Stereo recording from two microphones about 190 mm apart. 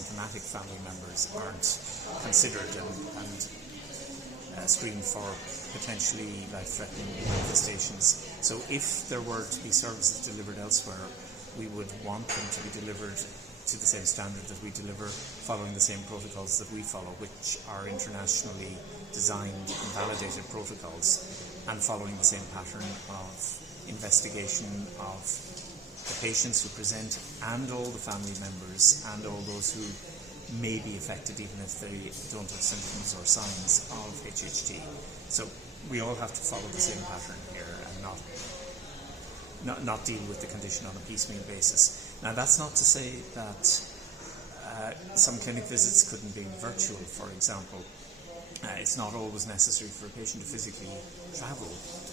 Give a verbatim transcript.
Thematic family members aren't considered and, and uh, screened for potentially life-threatening manifestations. So if there were to be services delivered elsewhere, we would want them to be delivered to the same standard that we deliver, following the same protocols that we follow, which are internationally designed and validated protocols, and following the same pattern of investigation of the patients who present and all the family members and all those who may be affected even if they don't have symptoms or signs of H H T. So we all have to follow the same pattern here and not Not, not deal with the condition on a piecemeal basis. Now, that's not to say that uh, some clinic visits couldn't be virtual, for example. Uh, it's not always necessary for a patient to physically travel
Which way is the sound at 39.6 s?
15° right (ahead or behind).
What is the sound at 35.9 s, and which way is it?
Speech, 15° right (ahead or behind).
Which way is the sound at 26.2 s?
15° right (ahead or behind).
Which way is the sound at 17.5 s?
15° right (ahead or behind).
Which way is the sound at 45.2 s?
15° right (ahead or behind).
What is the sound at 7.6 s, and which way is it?
Speech, 15° right (ahead or behind).